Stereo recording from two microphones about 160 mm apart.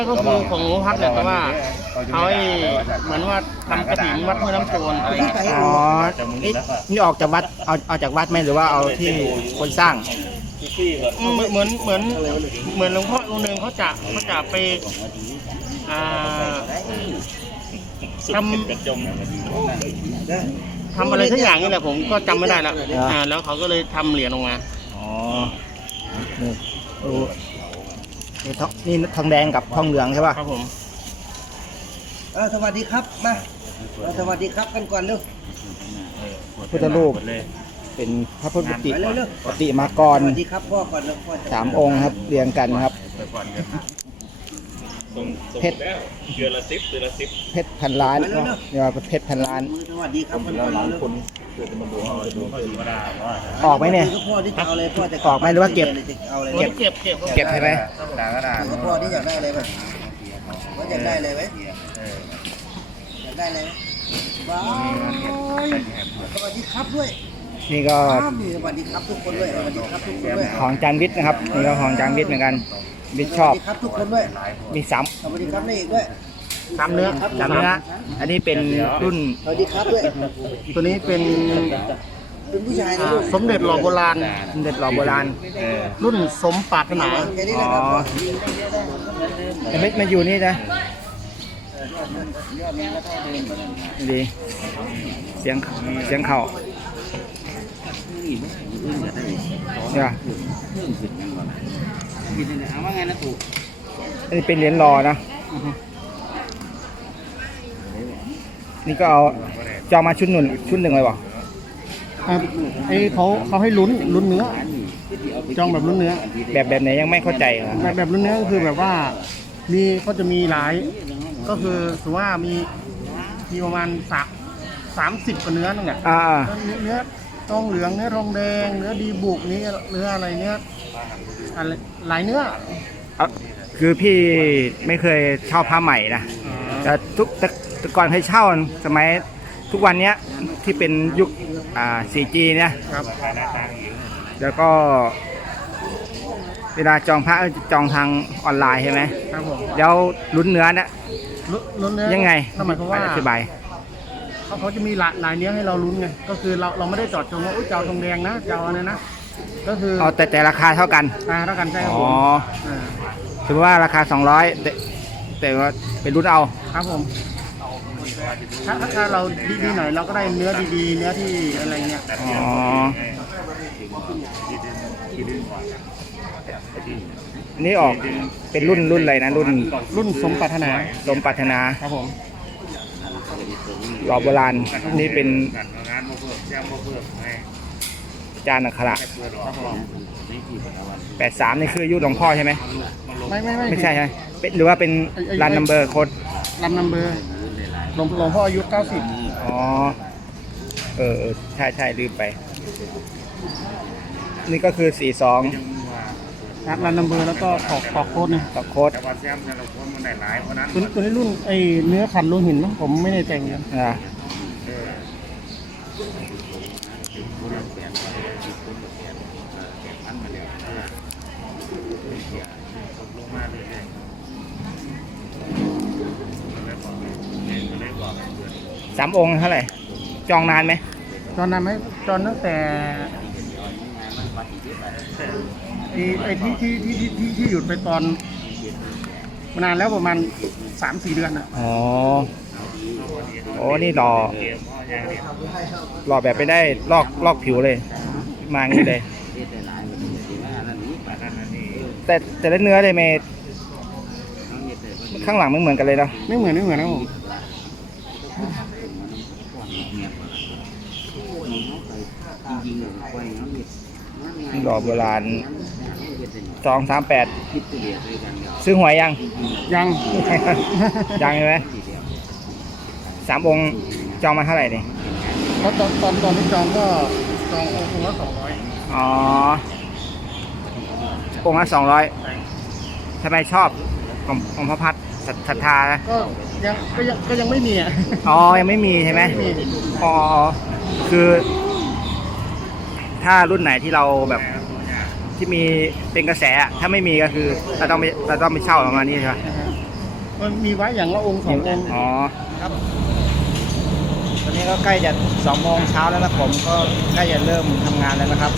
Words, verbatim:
ก็คือของวัดแหละแต่ว่าเขาเหมือนว่าทำกระถิ่นวัดห้วยน้ำโจรอะไรอย่างเงี้ยอ๋อนี่นี่ออกจากวัดเอาเอาจากวัดไหมหรือว่าเอาที่คนสร้างเหมือนเหมือนเหมือนเหมือนหลวงพ่อองค์หนึ่งเขาจะเขาจะไปอ่าทำทำอะไรสักอย่างนี่แหละผมก็จำไม่ได้แล้วอ่าแล้วเขาก็เลยทำเหรียญออกมาอ๋อนี่นี่ทองแดงกับทองเหลืองใช่ป่ะครับผมเออสวัสดีครับมาสวัสดีครับกันก่อนเร็วพุทธรูปเป็นพระพุทธปฏิปฏิมากรสามองค์ครับเรียงกันครับเพชรเดือนละสิบเดือนละสิบเพชรพันล้านเนาะเรียกว่าเพชรพันล้านสวัสดีครับล้านคนเกิดมาดูออกไหมเนี่ยออกไหมหรือว่าเก็บเก็บเก็บเก็บเก็บใช่ไหมด่ากระดาษพ่อที่อยากได้อะไรไหมว่าอยากได้อะไรไหมอยากได้อะไรว้าวสวัสดีครับด้วยนี่ก็สวัสดีครับทุกคนด้วยสวัสดีครับทุกคนด้วยของจานวิทย์นะครับนี่ก็ของจานวิทย์เหมือนกันวิทย์ชอบครับทุกคนด้วยมีสามสวัสดีครับนี่อีกด้วยสามเนื้อสามเนื้ออันนี้เป็นรุ่นสวัสดีครับด้วยตัวนี้เป็นเป็นผู้ชายสมเด็จหล่อโบราณสมเด็จหล่อโบราณรุ่นสมปรารถนาอ๋อไม่มาอยู่นี่นะดีเสียงเสียงเข่าเนี่ยอันนี้เป็นเหรียญรอนะนี่ก็เอาจะมาชุดหนึ่งชุดหนึ่งเลยป่ะไอ้เขาเขาให้ลุ้นลุ้นเนื้อจองแบบลุ้นเนื้อแบบแบบไหนยังไม่เข้าใจแบบแบบลุ้นเนื้อก็คือแบบว่ามีก็จะมีหลายก็คือถือว่ามีมีประมาณสามสามสิบกว่าเนื้อนั่นแหละเนื้อทองเหลืองเนื้อทองแดงเนื้อดีบุกนี้เนื้ออะไรเนื้ออะไรหลายเนื้อคือพี่ไม่เคยเช่าผ้าใหม่นะแต่ทุกแต่ก่อนเคยเช่าสมัยทุกวันนี้ที่เป็นยุคอ่า โฟร์จี เนี่ยแล้วก็เวลาจองพระจองทางออนไลน์ใช่ไหมครับผมแล้วลุ้นเนื้อเนี่ยลุ้นเนื้อยังไงทำไมเพราะว่าอธิบายเขาเขาจะมีหลายหลายเนื้อให้เราลุ้นไงก็คือเราเราไม่ได้จอดจงว่าอุ้ยเจ้าทองแดงนะเจ้าอะไรนะก็คือเอาแต่แต่ราคาเท่ากันเท่ากันใช่ครับผมอ๋อถือว่าราคาสองร้อยแต่แต่ว่าเป็นรุ่นเอาครับผมถ้าถ้าเราดีๆหน่อยเราก็ได้เนื้อดีๆเนื้อที่อะไรเงี้ยอ๋อ นี่ออกเป็นรุ่นรุ่นอะไรนะรุ่นรุ่นสมปรารถนาสมปรารถนาครับผมหล่อโบราณนี่เป็นจานอัคระแปดสามนี่คือยุคหลวงพ่อใช่ไหมไม่ไม่ไม่ไม่ใช่ใช่หรือว่าเป็นรันนัมเบอร์โค้ดรันนัมเบอร์หลวงหลวงพ่ออายุเก้าสิบอ๋อเออใช่ใช่ลืมไปนี่ก็คือสี่สองรันนัมเบอร์แล้วก็ตอกตอกโค้ดนะตอกโค้ดตัวตัวนี้รุ่นไอเนื้อขันโลหินนะผมไม่ได้แต่งกันอ่าสามองค์เท่าไหร่จองนานไหมจองนานไหมจองตั้งแต่ไอ้ที่ที่ที่ที่ที่หยุดไปตอนนานแล้วประมาณสามสี่เดือนนะอ๋อโอ้นี่รอรอแบบไปได้ลอกลอกผิวเลยมางี้เลยแต่แต่ละเนื้อเลยเมย์ข้างหลังไม่เหมือนกันเลยเนาะไม่เหมือนไม่เหมือนนะผมหล่อโบราณสองสามแปดซื้อหวยยังยังยังใช่ไหมสามองค์จองมาเท่าไหร่เนี่ยตอนตอนตอนตอนที่จองก็จององค์ละสองร้อยอ๋อองค์ละสองร้อยทำไมชอบของของพระพัฒน์ศรัทธาก็ยังก็ยังก็ยังไม่มีอ่ะอ๋อยังไม่มีใช่ไหมอ๋อคือถ้ารุ่นไหนที่เราแบบที่มีเป็นกระแสถ้าไม่มีก็คือเราต้องไปเราต้องไปเช่าประมาณนี้ใช่ไหมมันมีไว้อย่างละองค์สององค์อ๋อครับตอนนี้ก็ใกล้จะสองโมงเช้าแล้วนะผมก็ใกล้จะเริ่มทำงานแล้วนะครับ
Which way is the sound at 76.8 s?
10° left (ahead or behind).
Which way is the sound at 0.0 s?
Centre (ahead or behind).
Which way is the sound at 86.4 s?
5° left (ahead or behind).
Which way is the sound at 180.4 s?
5° left (ahead or behind).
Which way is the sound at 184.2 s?
5° left (ahead or behind).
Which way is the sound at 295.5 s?
15° left (ahead or behind).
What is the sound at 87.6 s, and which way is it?
Speech, 15° left (ahead or behind).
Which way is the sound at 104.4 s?
10° left (ahead or behind).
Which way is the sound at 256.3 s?
5° right (ahead or behind).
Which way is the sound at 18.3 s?
Centre (ahead or behind).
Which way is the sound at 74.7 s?
5° left (ahead or behind).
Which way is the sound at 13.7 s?
Centre (ahead or behind).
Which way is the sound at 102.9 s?
90° left.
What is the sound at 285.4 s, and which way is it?
Speech, 10° left (ahead or behind).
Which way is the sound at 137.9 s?
15° left (ahead or behind).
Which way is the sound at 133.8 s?
10° left (ahead or behind).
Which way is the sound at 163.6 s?
20° left (ahead or behind).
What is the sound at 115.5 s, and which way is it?
Speech, 15° left (ahead or behind).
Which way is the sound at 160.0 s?
20° left (ahead or behind).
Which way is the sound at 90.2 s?
15° left (ahead or behind).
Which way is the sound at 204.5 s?
10° left (ahead or behind).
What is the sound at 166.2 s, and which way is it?
Mantra, 20° left (ahead or behind).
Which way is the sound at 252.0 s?
10° left (ahead or behind).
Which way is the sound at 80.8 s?
10° left (ahead or behind).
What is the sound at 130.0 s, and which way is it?
Speech, 5° left (ahead or behind).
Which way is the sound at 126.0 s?
15° left (ahead or behind).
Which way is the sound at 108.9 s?
10° left (ahead or behind).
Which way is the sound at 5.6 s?
10° left (ahead or behind).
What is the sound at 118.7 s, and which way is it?
Speech, 15° left (ahead or behind).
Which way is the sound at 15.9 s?
Centre (ahead or behind).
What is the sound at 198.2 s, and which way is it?
Speech, 5° left (ahead or behind).